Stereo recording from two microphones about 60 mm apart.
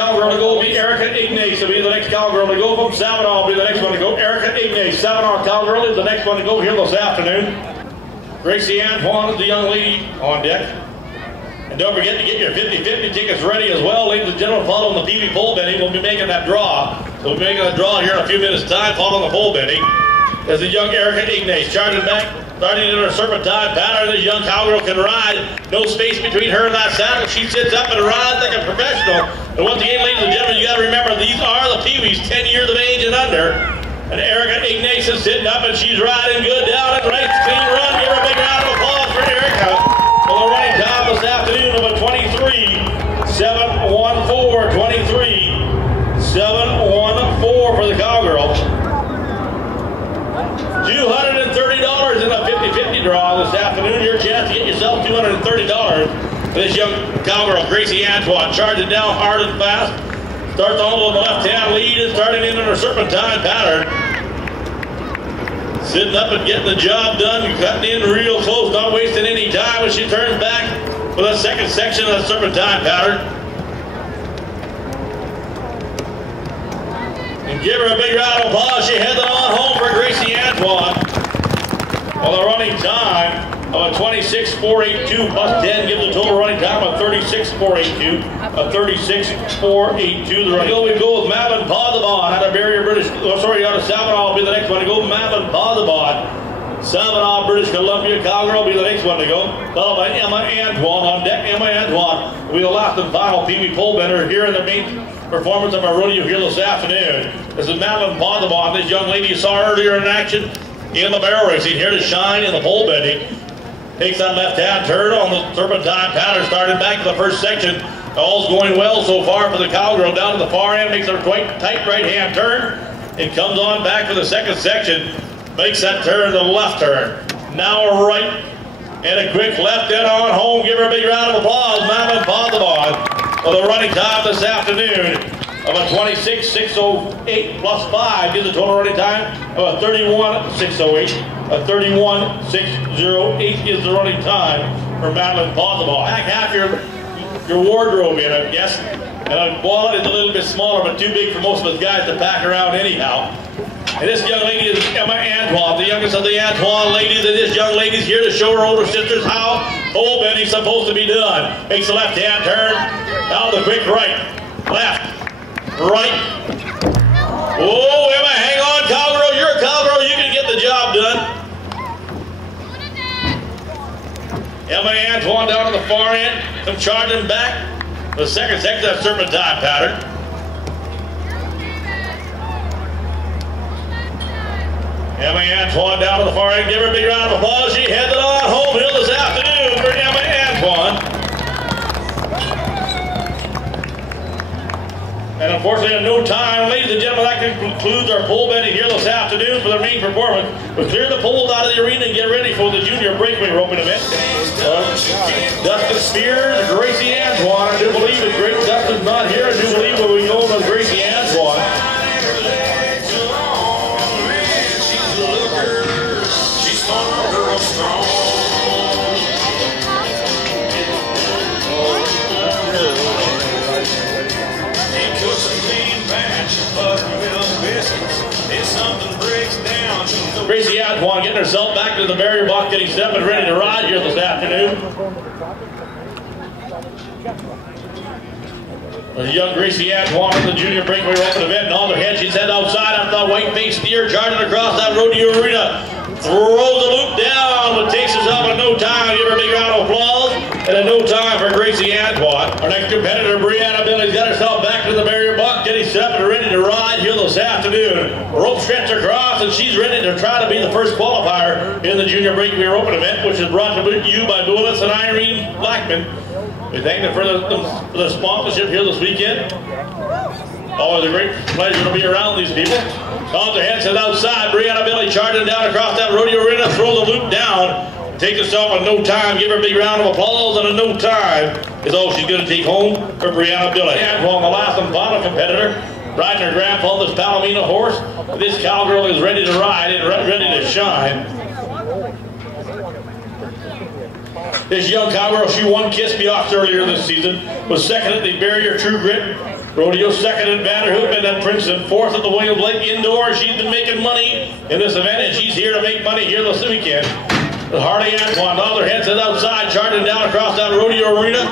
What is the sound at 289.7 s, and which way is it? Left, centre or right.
A man's voice, left.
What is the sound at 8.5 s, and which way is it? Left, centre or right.
A man's voice, left.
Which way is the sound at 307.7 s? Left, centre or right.
Left.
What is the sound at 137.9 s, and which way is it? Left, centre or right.
A man's voice, left.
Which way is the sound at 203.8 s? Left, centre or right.
Left.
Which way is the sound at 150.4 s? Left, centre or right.
Left.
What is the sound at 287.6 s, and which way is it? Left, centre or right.
A man's voice, left.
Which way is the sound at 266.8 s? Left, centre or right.
Left.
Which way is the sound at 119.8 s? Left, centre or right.
Centre.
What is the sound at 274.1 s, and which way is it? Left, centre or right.
A man's voice, centre.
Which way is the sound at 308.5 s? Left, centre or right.
Left.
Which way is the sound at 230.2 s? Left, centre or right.
Left.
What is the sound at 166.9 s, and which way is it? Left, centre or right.
Music, centre.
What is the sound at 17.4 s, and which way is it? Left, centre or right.
A man's voice, centre.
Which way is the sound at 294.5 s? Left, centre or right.
Left.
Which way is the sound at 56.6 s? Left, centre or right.
Centre.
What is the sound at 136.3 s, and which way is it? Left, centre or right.
A man's voice, left.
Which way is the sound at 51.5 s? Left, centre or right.
Left.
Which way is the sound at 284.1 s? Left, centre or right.
Left.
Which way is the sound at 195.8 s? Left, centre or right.
Left.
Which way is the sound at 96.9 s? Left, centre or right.
Left.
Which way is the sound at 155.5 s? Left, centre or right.
Centre.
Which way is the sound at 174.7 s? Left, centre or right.
Centre.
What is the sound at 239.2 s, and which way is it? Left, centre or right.
A man's voice, left.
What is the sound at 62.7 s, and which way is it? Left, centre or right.
A man's voice, centre.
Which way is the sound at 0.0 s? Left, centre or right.
Left.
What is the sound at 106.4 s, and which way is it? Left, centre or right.
A man's voice, left.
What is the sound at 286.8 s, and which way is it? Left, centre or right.
A man's voice, left.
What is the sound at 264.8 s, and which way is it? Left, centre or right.
A man's voice, left.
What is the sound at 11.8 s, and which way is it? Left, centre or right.
A man's voice, left.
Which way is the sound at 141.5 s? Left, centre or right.
Left.